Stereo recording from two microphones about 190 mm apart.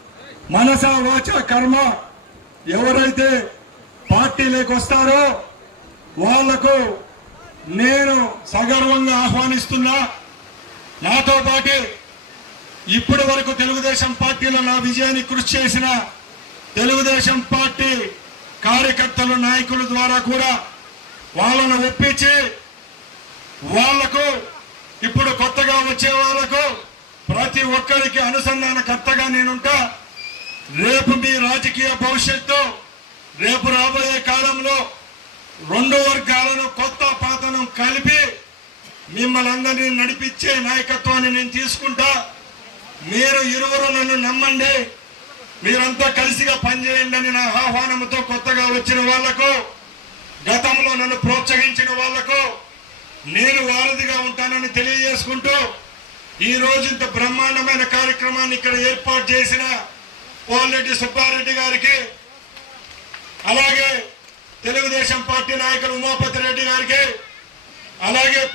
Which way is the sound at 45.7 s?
50° right (ahead or behind).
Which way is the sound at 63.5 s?
55° right (ahead or behind).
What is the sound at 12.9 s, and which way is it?
A man's voice, 55° right (ahead or behind).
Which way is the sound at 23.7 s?
55° right (ahead or behind).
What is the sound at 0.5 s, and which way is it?
A man's voice, 55° right (ahead or behind).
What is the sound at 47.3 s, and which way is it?
A man's voice, 55° right (ahead or behind).